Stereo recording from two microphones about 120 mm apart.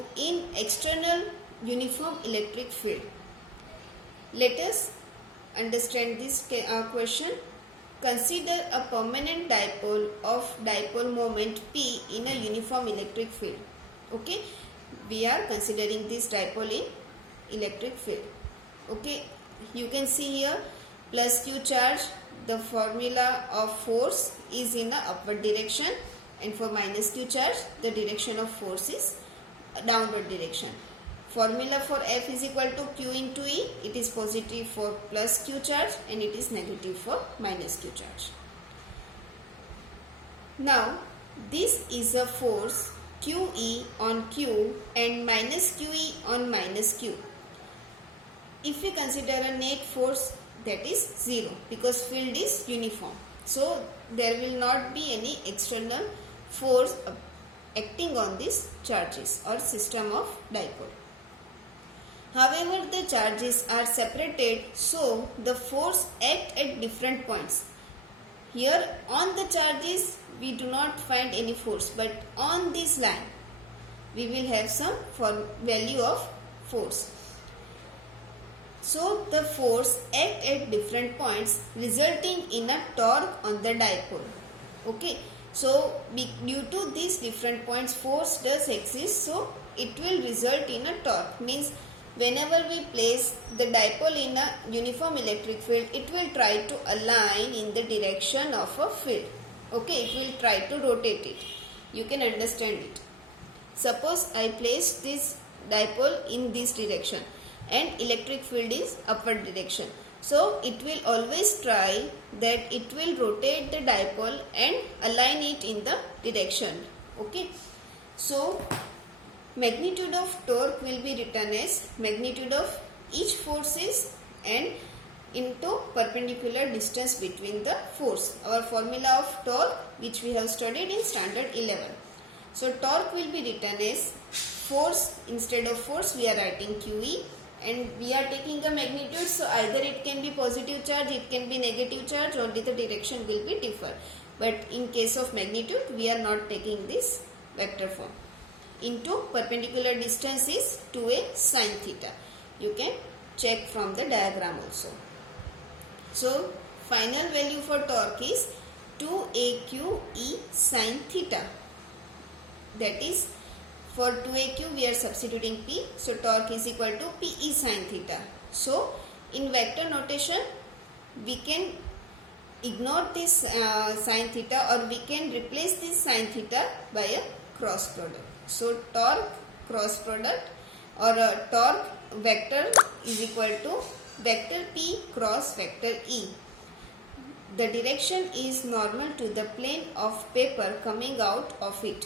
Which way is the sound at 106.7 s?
50° right (ahead or behind).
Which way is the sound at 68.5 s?
55° right (ahead or behind).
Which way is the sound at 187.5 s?
55° right (ahead or behind).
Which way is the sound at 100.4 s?
45° right (ahead or behind).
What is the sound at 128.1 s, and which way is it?
A woman's voice, 55° right (ahead or behind).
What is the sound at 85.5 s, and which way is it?
A woman's voice, 55° right (ahead or behind).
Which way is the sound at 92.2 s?
45° right (ahead or behind).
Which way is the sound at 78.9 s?
60° right (ahead or behind).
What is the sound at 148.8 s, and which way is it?
A woman's voice, 50° right (ahead or behind).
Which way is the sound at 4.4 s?
55° right (ahead or behind).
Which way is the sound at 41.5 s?
60° right (ahead or behind).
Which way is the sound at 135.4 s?
55° right (ahead or behind).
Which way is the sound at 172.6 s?
55° right (ahead or behind).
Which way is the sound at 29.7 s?
55° right (ahead or behind).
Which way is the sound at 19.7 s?
55° right (ahead or behind).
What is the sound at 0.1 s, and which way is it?
A woman's voice, 55° right (ahead or behind).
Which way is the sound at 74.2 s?
60° right (ahead or behind).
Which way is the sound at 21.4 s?
50° right (ahead or behind).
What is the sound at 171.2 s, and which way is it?
A woman's voice, 55° right (ahead or behind).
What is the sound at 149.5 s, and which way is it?
A woman's voice, 55° right (ahead or behind).